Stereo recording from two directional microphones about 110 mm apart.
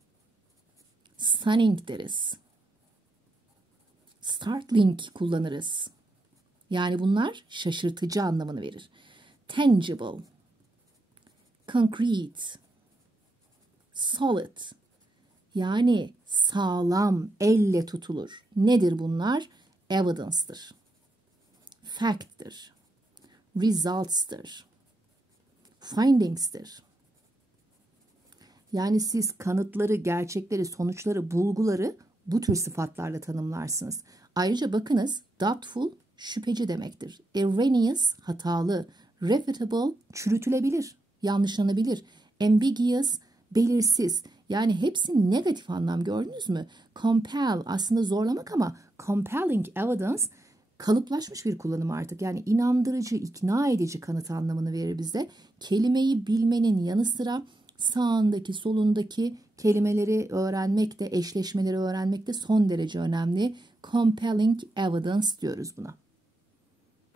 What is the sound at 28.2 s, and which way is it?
Speech, 35° right (ahead or behind).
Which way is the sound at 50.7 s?
40° right (ahead or behind).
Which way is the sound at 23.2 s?
40° right (ahead or behind).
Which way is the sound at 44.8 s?
45° right (ahead or behind).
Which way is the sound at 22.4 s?
40° right (ahead or behind).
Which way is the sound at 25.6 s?
40° right (ahead or behind).